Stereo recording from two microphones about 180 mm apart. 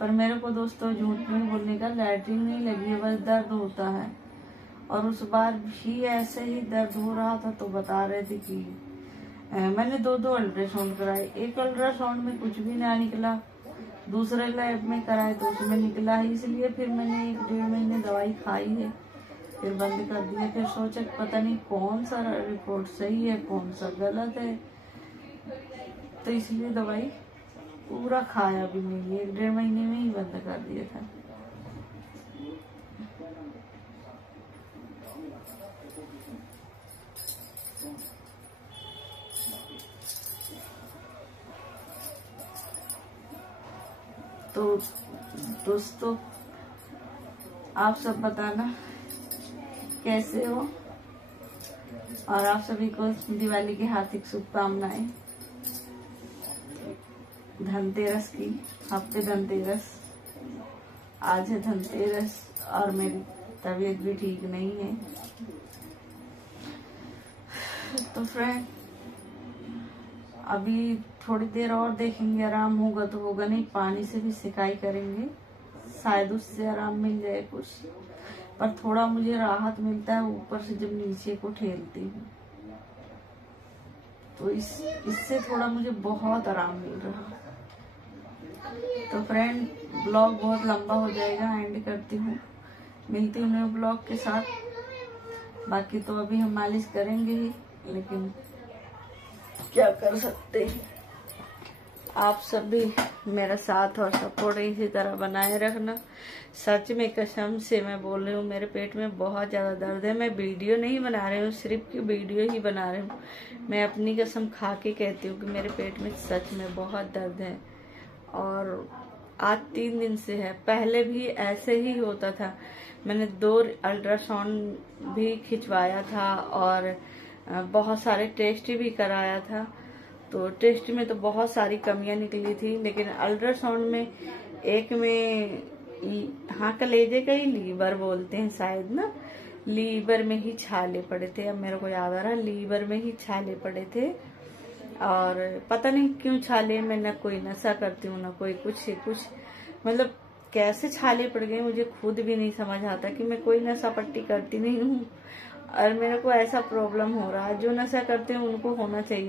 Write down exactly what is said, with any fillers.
पर मेरे को दोस्तों झूठ नहीं बोलने का, लैट्रिन नहीं लगी, बस दर्द होता है। और उस बार भी ऐसे ही दर्द हो रहा था तो बता रहे थे कि मैंने दो दो अल्ट्रासाउंड कराए। एक अल्ट्रासाउंड में कुछ भी ना निकला, दूसरे लैब में कराए तो उसमें निकला है, इसलिए फिर मैंने एक डेढ़ महीने दवाई खाई है, फिर बंद कर दिया। फिर सोचा पता नहीं कौन सा रिपोर्ट सही है कौन सा गलत है, तो इसलिए दवाई पूरा खाया भी नहीं, एक डेढ़ महीने में ही बंद कर दिया था। तो दोस्तों आप सब बताना कैसे हो, और आप सभी को दिवाली की हार्दिक शुभकामनाएं, धनतेरस की, हफ्ते धनतेरस, आज है धनतेरस और मेरी तबीयत भी ठीक नहीं है। तो फ्रेंड अभी थोड़ी देर और देखेंगे, आराम होगा तो होगा, नहीं पानी से भी सिकाई करेंगे, शायद उससे आराम मिल जाए कुछ, पर थोड़ा मुझे राहत मिलता है ऊपर से जब नीचे को ठेलती हूँ, तो इस इससे थोड़ा मुझे बहुत आराम मिल रहा है। तो फ्रेंड ब्लॉग बहुत लंबा हो जाएगा, एंड करती हूँ, मिलती हूँ नए ब्लॉग के साथ। बाकी तो अभी हम मालिश करेंगे ही, लेकिन क्या कर सकते हैं। आप सब भी मेरा साथ और सपोर्ट इसी तरह बनाए रखना। सच में कसम से मैं बोल रही हूँ, मेरे पेट में बहुत ज़्यादा दर्द है। मैं वीडियो नहीं बना रही हूँ, सिर्फ की वीडियो ही बना रही हूँ। मैं अपनी कसम खा के कहती हूँ कि मेरे पेट में सच में बहुत दर्द है, और आज तीन दिन से है। पहले भी ऐसे ही होता था, मैंने दो अल्ट्रासाउंड भी खिंचवाया था और बहुत सारे टेस्ट भी कराया था, तो टेस्ट में तो बहुत सारी कमियां निकली थी, लेकिन अल्ट्रासाउंड में एक में हाँ कलेजे का ही लीवर बोलते हैं शायद ना, लीवर में ही छाले पड़े थे। अब मेरे को याद आ रहा, लीवर में ही छाले पड़े थे, और पता नहीं क्यों छाले, मैं ना कोई नशा करती हूँ ना कोई कुछ कुछ मतलब कैसे छाले पड़ गए मुझे खुद भी नहीं समझ आता, कि मैं कोई नशा पट्टी करती नहीं हूँ, और मेरे को ऐसा प्रॉब्लम हो रहा है। जो नशा करते हैं उनको होना चाहिए।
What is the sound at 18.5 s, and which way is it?
A woman's voice, 10° right (ahead or behind).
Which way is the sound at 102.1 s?
15° left (ahead or behind).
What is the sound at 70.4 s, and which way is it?
Speech, 10° right (ahead or behind).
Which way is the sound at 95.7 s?
15° right (ahead or behind).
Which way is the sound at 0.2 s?
10° right (ahead or behind).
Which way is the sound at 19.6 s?
10° right (ahead or behind).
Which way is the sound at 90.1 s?
10° right (ahead or behind).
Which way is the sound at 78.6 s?
15° right (ahead or behind).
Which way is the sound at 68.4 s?
15° right (ahead or behind).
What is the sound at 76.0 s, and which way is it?
Speech, 15° right (ahead or behind).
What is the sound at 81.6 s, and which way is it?
Speech, 15° right (ahead or behind).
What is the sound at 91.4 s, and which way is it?
A woman's voice, 15° right (ahead or behind).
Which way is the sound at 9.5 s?
15° right (ahead or behind).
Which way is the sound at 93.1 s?
15° right (ahead or behind).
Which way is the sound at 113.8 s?
5° left (ahead or behind).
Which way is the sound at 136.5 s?
10° left (ahead or behind).